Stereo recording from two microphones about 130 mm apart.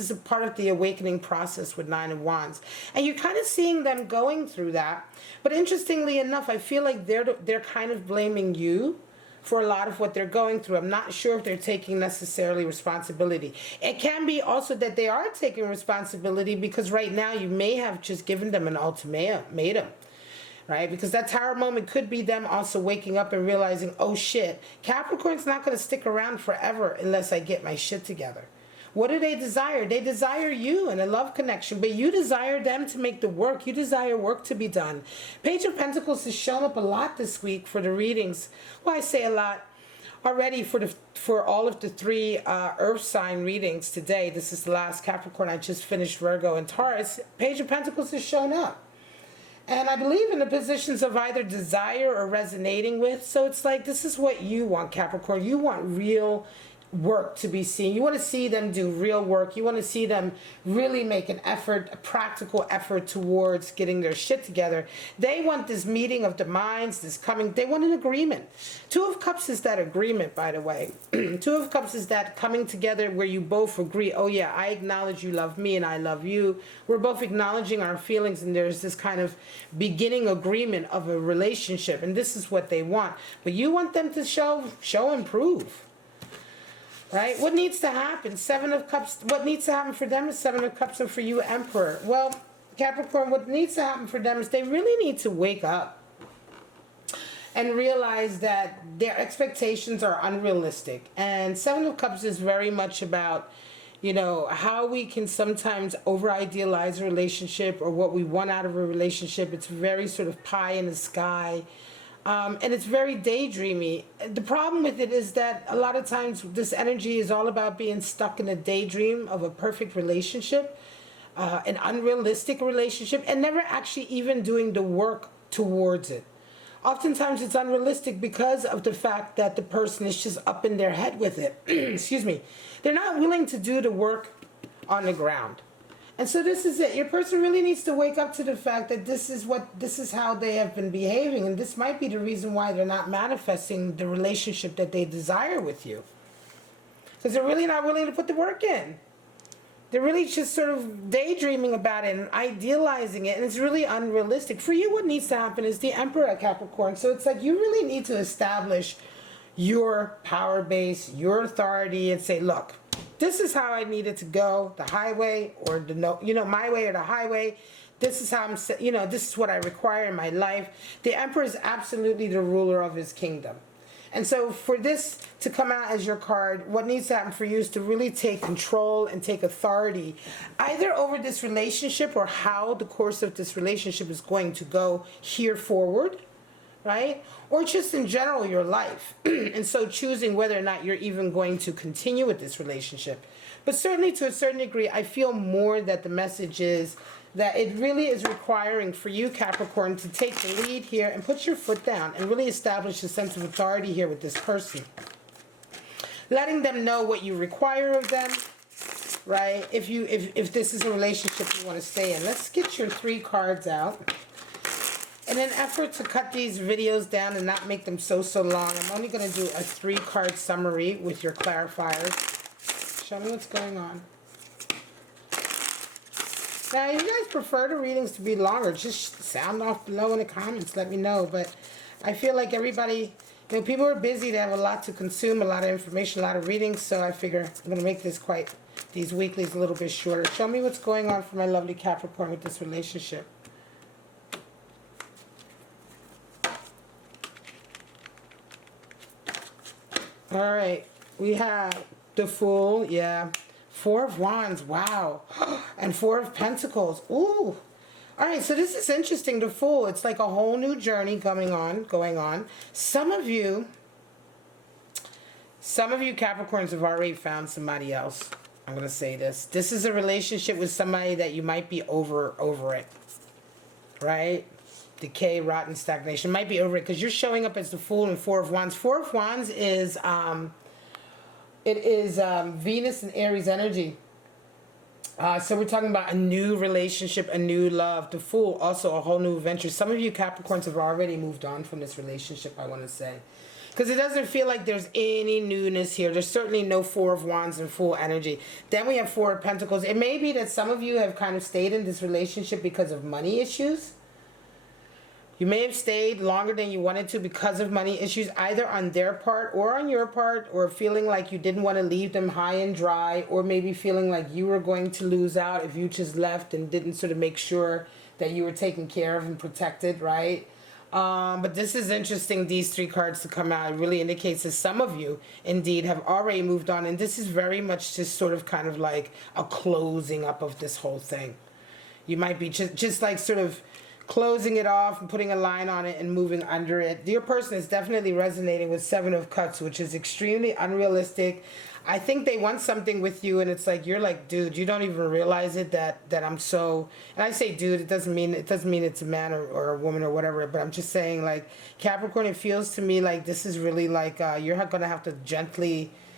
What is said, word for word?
This is a part of the awakening process with Nine of Wands. And you're kind of seeing them going through that. But interestingly enough, I feel like they're, they're kind of blaming you for a lot of what they're going through. I'm not sure if they're taking necessarily responsibility. It can be also that they are taking responsibility because right now you may have just given them an ultimatum. Right? Because that Tower moment could be them also waking up and realizing, oh shit, Capricorn's not going to stick around forever unless I get my shit together. What do they desire? They desire you and a love connection, but you desire them to make the work. You desire work to be done. Page of Pentacles has shown up a lot this week for the readings. Well, I say a lot already for the for all of the three uh, Earth sign readings today. This is the last Capricorn. I just finished Virgo and Taurus. Page of Pentacles has shown up. And I believe in the positions of either desire or resonating with. So it's like, this is what you want, Capricorn. You want real work to be seen. You want to see them do real work. You want to see them really make an effort, a practical effort towards getting their shit together. They want this meeting of the minds, this coming, they want an agreement. Two of Cups is that agreement, by the way. Two of Cups is that coming together where you both agree, oh yeah, I acknowledge you love me and I love you. We're both acknowledging our feelings and there's this kind of beginning agreement of a relationship, and this is what they want. But you want them to show, show and prove. Right? What needs to happen? Seven of Cups. What needs to happen for them is Seven of Cups, and for you, Emperor. Well, Capricorn, what needs to happen for them is they really need to wake up and realize that their expectations are unrealistic. And Seven of Cups is very much about, you know, how we can sometimes over-idealize a relationship or what we want out of a relationship. It's very sort of pie in the sky. Um, and it's very daydreamy. The problem with it is that a lot of times this energy is all about being stuck in a daydream of a perfect relationship, uh, an unrealistic relationship, and never actually even doing the work towards it. Oftentimes it's unrealistic because of the fact that the person is just up in their head with it. Excuse me. They're not willing to do the work on the ground. And so this is it. Your person really needs to wake up to the fact that this is what this is how they have been behaving, and this might be the reason why they're not manifesting the relationship that they desire with you. Because they're really not willing to put the work in. They're really just sort of daydreaming about it and idealizing it, and it's really unrealistic. For you, what needs to happen is the Emperor, Capricorn. So it's like you really need to establish your power base, your authority, and say, look, this is how I need it to go, the highway or the no, you know, my way or the highway. This is how I'm, you know, this is what I require in my life. The Emperor is absolutely the ruler of his kingdom. And so for this to come out as your card, what needs to happen for you is to really take control and take authority, either over this relationship or how the course of this relationship is going to go here forward. right? Or just in general your life. And so choosing whether or not you're even going to continue with this relationship. But certainly to a certain degree, I feel more that the message is that it really is requiring for you, Capricorn, to take the lead here and put your foot down and really establish a sense of authority here with this person. Letting them know what you require of them, right? If you if, if this is a relationship you want to stay in. Let's get your three cards out. In an effort to cut these videos down and not make them so, so long, I'm only going to do a three-card summary with your clarifiers. Show me what's going on. Now, you guys prefer the readings to be longer. Just sound off below in the comments. Let me know. But I feel like everybody, you know, people are busy. They have a lot to consume, a lot of information, a lot of readings. So I figure I'm going to make this quite, these weeklies a little bit shorter. Show me what's going on for my lovely Capricorn with this relationship. All right, we have the Fool, yeah. Four of Wands, wow. And Four of Pentacles, ooh. All right, so this is interesting, the Fool. It's like a whole new journey coming on, going on. Some of you, some of you Capricorns have already found somebody else. I'm going to say this. This is a relationship with somebody that you might be over, over it, right? Decay, rotten, stagnation. Might be over it because you're showing up as the Fool and Four of Wands. Four of Wands is um, it is um, Venus and Aries energy. Uh, so we're talking about a new relationship, a new love. The Fool, also a whole new adventure. Some of you Capricorns have already moved on from this relationship, I want to say. Because it doesn't feel like there's any newness here. There's certainly no Four of Wands and Fool energy. Then we have Four of Pentacles. It may be that some of you have kind of stayed in this relationship because of money issues. You may have stayed longer than you wanted to because of money issues, either on their part or on your part, or feeling like you didn't want to leave them high and dry, or maybe feeling like you were going to lose out if you just left and didn't sort of make sure that you were taken care of and protected, right? Um, but this is interesting, these three cards to come out. It really indicates that some of you, indeed, have already moved on, and this is very much just sort of kind of like a closing up of this whole thing. You might be just, just like sort of closing it off and putting a line on it and moving under it. Your person is definitely resonating with Seven of Cups, which is extremely unrealistic. I think they want something with you, and it's like you're like, dude, you don't even realize it that that I'm so. And I say, dude, it doesn't mean it doesn't mean it's a man or, or a woman or whatever. But I'm just saying, like Capricorn, it feels to me like this is really like uh, you're gonna have to gently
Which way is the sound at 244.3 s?
5° left (ahead or behind).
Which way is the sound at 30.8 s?
50° right (ahead or behind).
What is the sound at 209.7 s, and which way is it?
A woman's voice, 45° right (ahead or behind).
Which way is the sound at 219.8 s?
50° right (ahead or behind).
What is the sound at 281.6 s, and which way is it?
Speech, 50° right (ahead or behind).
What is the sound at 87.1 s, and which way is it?
A woman's voice, 45° right (ahead or behind).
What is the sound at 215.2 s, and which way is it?
A woman's voice, 50° right (ahead or behind).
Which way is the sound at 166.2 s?
45° right (ahead or behind).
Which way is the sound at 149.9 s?
45° right (ahead or behind).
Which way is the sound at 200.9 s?
50° right (ahead or behind).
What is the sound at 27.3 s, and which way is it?
Speech, 55° right (ahead or behind).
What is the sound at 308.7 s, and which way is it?
Speech, 40° right (ahead or behind).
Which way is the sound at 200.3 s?
25° right (ahead or behind).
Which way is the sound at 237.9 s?
40° right (ahead or behind).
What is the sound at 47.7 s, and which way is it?
Speech, 45° right (ahead or behind).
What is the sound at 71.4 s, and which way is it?
A woman's voice, 40° right (ahead or behind).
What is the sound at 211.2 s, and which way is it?
Speech, 20° right (ahead or behind).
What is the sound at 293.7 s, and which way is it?
Speech, 45° right (ahead or behind).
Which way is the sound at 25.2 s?
40° right (ahead or behind).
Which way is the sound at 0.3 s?
45° right (ahead or behind).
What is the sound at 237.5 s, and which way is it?
Speech, 25° right (ahead or behind).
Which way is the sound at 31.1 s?
40° right (ahead or behind).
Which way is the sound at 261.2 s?
45° right (ahead or behind).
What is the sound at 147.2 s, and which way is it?
Speech, 40° right (ahead or behind).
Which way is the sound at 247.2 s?
5° left (ahead or behind).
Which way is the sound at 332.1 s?
45° right (ahead or behind).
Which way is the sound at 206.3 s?
45° right (ahead or behind).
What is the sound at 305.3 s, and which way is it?
Speech, 45° right (ahead or behind).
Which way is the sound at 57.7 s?
35° right (ahead or behind).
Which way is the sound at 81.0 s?
55° right (ahead or behind).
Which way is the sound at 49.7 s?
45° right (ahead or behind).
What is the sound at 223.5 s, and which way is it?
Speech, 20° right (ahead or behind).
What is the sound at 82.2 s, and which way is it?
Speech, 40° right (ahead or behind).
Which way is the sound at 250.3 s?
45° right (ahead or behind).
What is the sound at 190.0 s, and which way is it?
A woman's voice, 45° right (ahead or behind).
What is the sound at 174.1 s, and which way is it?
A woman's voice, 40° right (ahead or behind).